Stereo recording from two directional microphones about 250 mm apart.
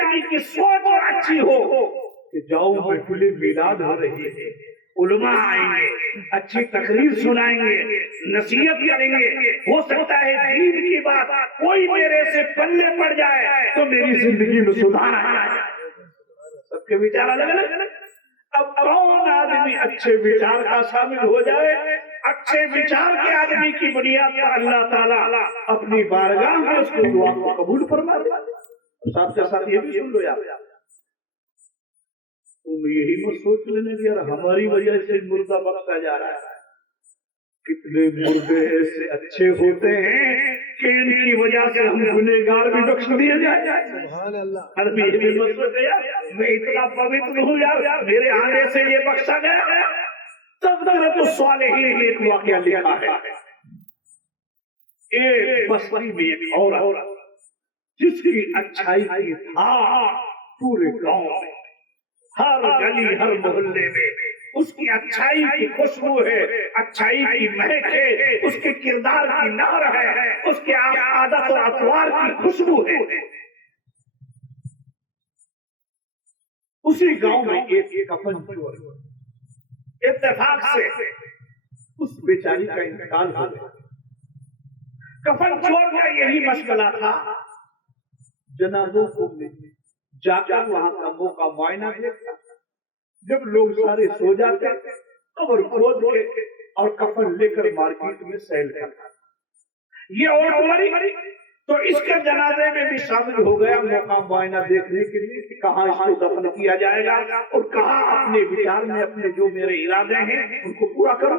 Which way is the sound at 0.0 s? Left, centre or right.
Left.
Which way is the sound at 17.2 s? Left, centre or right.
Left.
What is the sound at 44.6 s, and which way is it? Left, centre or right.
A man's voice, left.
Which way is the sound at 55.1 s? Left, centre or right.
Left.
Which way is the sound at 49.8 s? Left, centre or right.
Left.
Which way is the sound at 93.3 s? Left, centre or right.
Left.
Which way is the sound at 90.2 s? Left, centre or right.
Left.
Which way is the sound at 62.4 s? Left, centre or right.
Left.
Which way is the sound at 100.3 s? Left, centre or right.
Left.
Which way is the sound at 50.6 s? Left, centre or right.
Left.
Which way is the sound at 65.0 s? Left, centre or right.
Left.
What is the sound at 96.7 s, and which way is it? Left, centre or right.
A man's voice, left.